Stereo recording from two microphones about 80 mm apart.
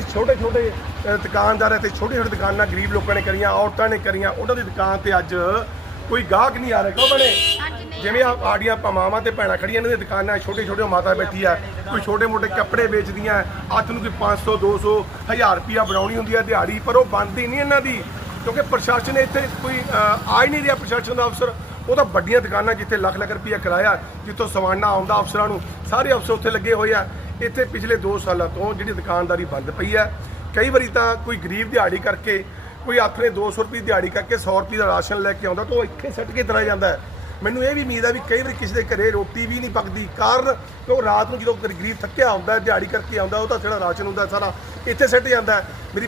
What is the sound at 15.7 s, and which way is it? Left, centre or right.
A man's voice, centre.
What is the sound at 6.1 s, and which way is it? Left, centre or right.
A man's voice, centre.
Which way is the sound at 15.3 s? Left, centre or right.
Centre.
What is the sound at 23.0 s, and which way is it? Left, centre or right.
Speech, left.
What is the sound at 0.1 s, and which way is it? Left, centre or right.
Speech, left.